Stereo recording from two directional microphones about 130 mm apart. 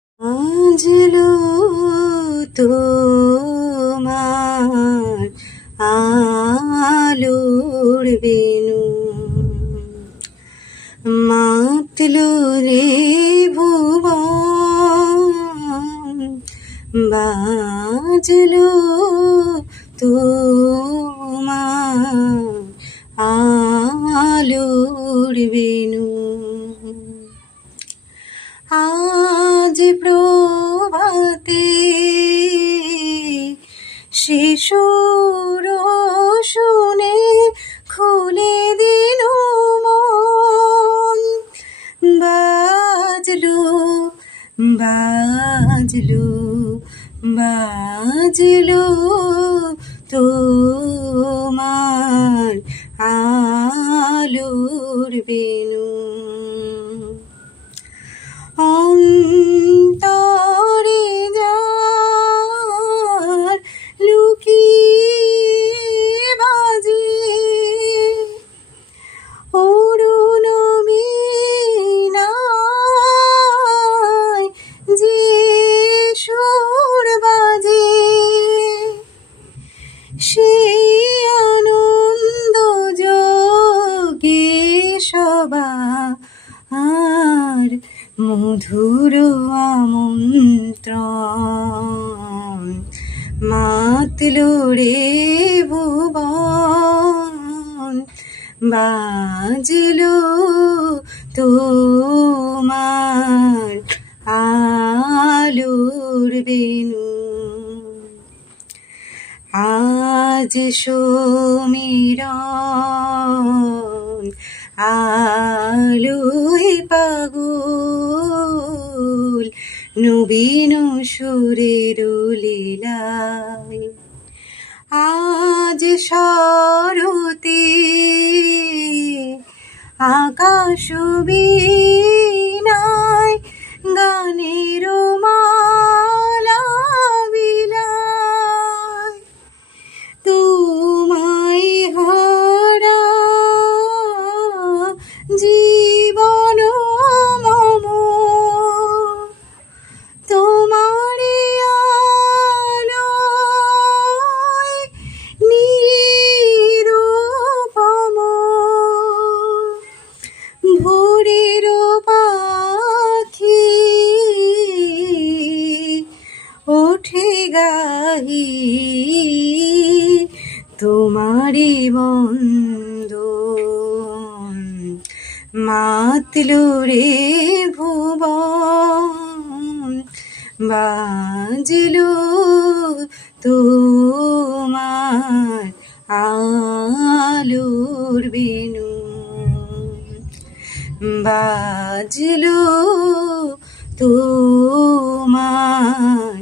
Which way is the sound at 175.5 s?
25° left (ahead or behind).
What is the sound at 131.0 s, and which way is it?
Female singing, 20° left (ahead or behind).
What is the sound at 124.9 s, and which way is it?
Female singing, 50° left (ahead or behind).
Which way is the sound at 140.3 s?
50° left (ahead or behind).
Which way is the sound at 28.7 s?
40° left (ahead or behind).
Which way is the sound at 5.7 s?
30° left (ahead or behind).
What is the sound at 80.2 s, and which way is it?
Female singing, 50° left (ahead or behind).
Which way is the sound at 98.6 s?
30° left (ahead or behind).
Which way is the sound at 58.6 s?
40° left (ahead or behind).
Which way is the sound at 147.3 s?
10° left (ahead or behind).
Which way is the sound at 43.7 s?
35° left (ahead or behind).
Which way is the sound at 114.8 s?
25° left (ahead or behind).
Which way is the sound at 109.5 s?
50° left (ahead or behind).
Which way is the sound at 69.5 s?
60° left (ahead or behind).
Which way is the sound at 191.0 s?
20° left (ahead or behind).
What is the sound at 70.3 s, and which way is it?
Music, 40° left (ahead or behind).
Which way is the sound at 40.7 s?
30° left (ahead or behind).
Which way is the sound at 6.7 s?
25° left (ahead or behind).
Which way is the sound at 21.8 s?
25° left (ahead or behind).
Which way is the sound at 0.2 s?
40° left (ahead or behind).